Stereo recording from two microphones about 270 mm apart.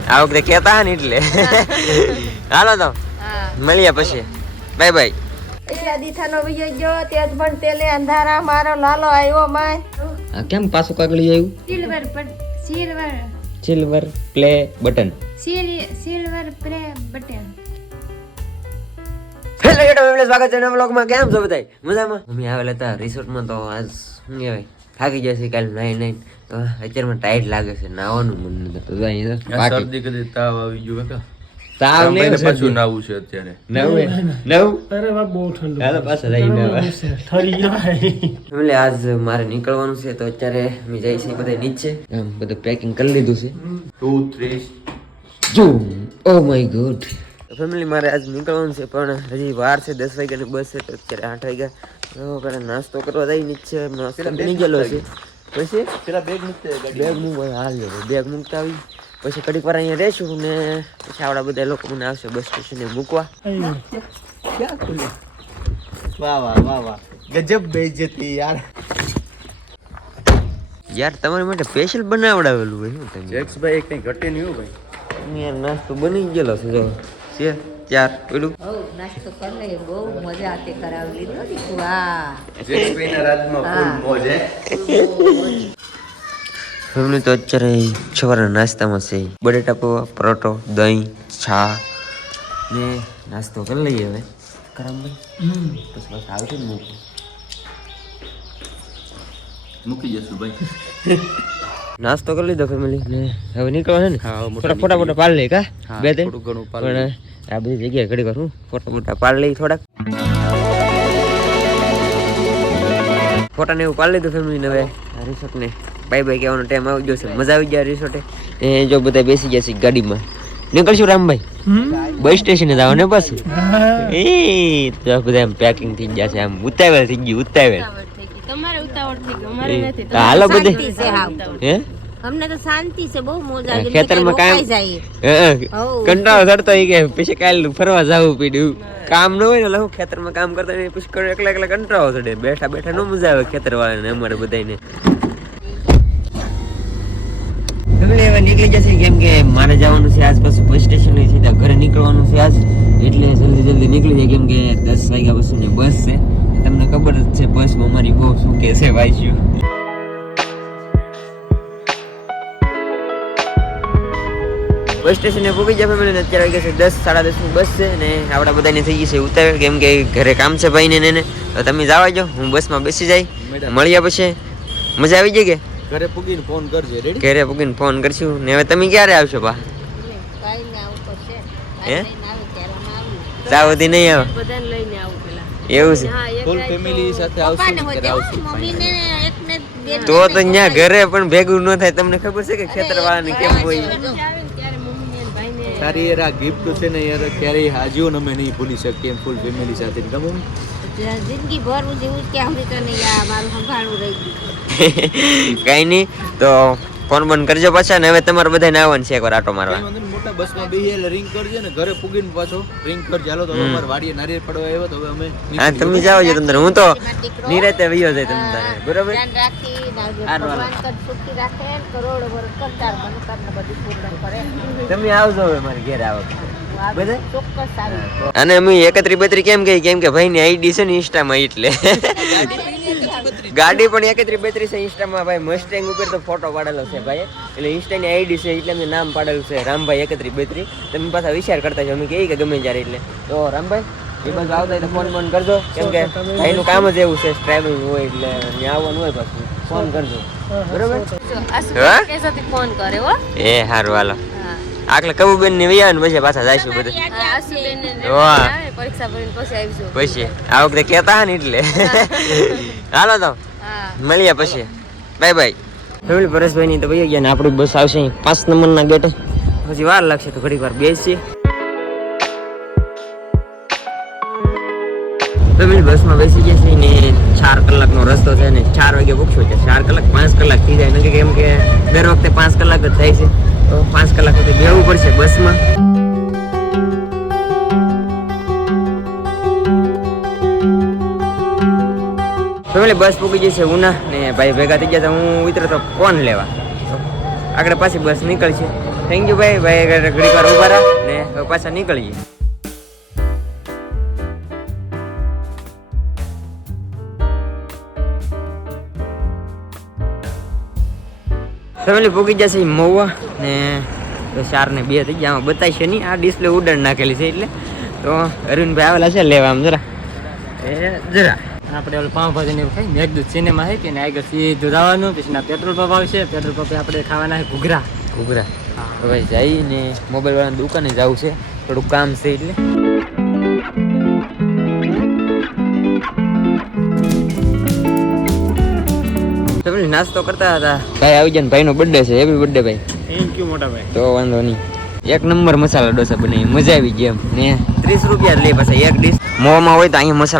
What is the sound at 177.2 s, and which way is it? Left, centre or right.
Speech, centre.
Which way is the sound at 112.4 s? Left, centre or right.
Centre.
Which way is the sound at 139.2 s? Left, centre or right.
Centre.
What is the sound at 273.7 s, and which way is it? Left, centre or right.
Music, centre.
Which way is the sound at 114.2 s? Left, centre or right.
Centre.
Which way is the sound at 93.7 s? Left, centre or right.
Centre.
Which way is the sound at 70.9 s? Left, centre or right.
Centre.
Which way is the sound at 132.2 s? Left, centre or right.
Centre.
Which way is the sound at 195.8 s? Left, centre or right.
Centre.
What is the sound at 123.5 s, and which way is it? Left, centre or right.
Speech, centre.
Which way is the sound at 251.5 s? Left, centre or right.
Centre.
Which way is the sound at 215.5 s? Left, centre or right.
Centre.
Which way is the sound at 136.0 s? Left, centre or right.
Centre.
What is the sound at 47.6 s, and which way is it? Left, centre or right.
Speech, centre.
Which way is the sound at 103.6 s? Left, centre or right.
Centre.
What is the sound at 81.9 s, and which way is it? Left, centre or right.
Speech, centre.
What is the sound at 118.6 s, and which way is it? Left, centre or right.
Speech, centre.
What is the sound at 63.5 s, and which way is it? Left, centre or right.
Speech, centre.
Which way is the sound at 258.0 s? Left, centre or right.
Centre.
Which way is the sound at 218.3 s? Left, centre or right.
Left.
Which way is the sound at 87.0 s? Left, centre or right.
Centre.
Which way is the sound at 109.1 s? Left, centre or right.
Centre.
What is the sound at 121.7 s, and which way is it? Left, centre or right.
Speech, centre.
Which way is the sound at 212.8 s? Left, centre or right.
Centre.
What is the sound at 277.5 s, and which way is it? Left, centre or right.
Speech, centre.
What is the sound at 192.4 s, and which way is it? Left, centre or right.
Speech, centre.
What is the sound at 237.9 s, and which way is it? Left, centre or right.
Speech, centre.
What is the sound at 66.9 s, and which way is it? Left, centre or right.
Speech, centre.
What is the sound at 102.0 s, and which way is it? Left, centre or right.
Speech, centre.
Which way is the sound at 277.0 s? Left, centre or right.
Centre.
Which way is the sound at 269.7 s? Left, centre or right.
Centre.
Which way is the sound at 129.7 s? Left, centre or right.
Centre.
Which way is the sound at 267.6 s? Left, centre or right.
Centre.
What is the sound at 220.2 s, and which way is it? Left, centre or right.
Speech, centre.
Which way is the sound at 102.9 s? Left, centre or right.
Centre.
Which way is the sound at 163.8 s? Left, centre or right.
Centre.